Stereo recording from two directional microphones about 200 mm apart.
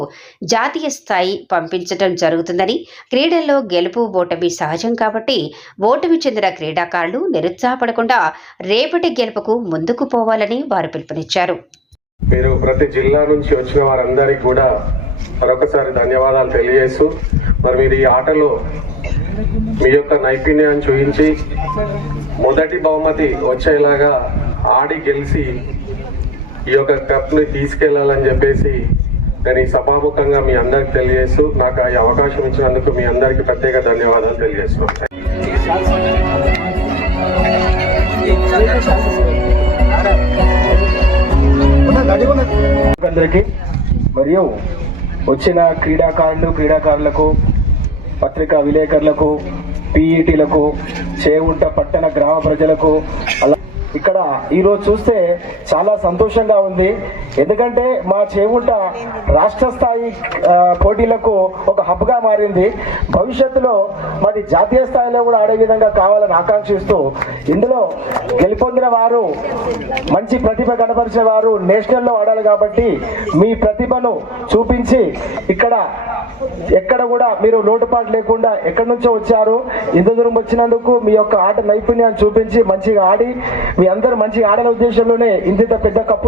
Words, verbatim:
జాతీయ స్థాయి పంపించడం జరుగుతుందని, క్రీడల్లో గెలుపు ఓటమి సహజం కాబట్టి ఓటమి చెందిన క్రీడాకారులు నిరుత్సాహపడకుండా రేపటి గెలుపుకు ముందుకు పోవాలని వారు పిలుపునిచ్చారు. మీరు ప్రతి జిల్లా నుంచి వచ్చిన వారందరికీ కూడా మరొకసారి ధన్యవాదాలు తెలియజేస్తూ, మరి మీరు ఈ ఆటలో మీ యొక్క నైపుణ్యాన్ని చూపించి మొదటి బహుమతి వచ్చేలాగా ఆడి గెలిచి ఈ యొక్క కప్ని తీసుకెళ్లాలని చెప్పేసి నేను ఈ సభాముఖంగా మీ అందరికి తెలియజేస్తూ, నాకు ఈ అవకాశం ఇచ్చినందుకు మీ అందరికీ ప్రత్యేక ధన్యవాదాలు తెలియజేస్తున్నాను. అందరికీ మరియు వచ్చిన క్రీడాకారులు క్రీడాకారులకు పత్రికా విలేకరులకు పీఈటీలకు చేగుంట పట్టణ గ్రామ ప్రజలకు అలా ఇక్కడ ఈరోజు చూస్తే చాలా సంతోషంగా ఉంది. ఎందుకంటే మా చేగుంట రాష్ట్ర స్థాయి పోటీలకు ఒక హబ్గా మారింది. భవిష్యత్తులో మరి జాతీయ స్థాయిలో కూడా ఆడే విధంగా కావాలని ఆకాంక్షిస్తూ ఇందులో గెలుపొందిన వారు మంచి ప్రతిభ కనపరిచే వారు నేషనల్లో ఆడాలి కాబట్టి మీ ప్రతిభను చూపించి ఇక్కడ ఎక్కడ కూడా మీరు లోటుపాటు లేకుండా ఎక్కడి నుంచో వచ్చారు, ఇంత దూరం వచ్చినందుకు మీ యొక్క ఆట నైపుణ్యాన్ని చూపించి మంచిగా ఆడి మీ అందరూ మంచిగా ఆడని ఉద్దేశంలోనే ఇంత పెద్ద కప్పు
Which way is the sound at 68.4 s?
30° right (ahead or behind).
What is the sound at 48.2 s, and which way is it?
A man's voice, 30° right (ahead or behind).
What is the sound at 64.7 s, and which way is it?
A man's voice, 30° right (ahead or behind).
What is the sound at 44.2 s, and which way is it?
A man's voice, 35° right (ahead or behind).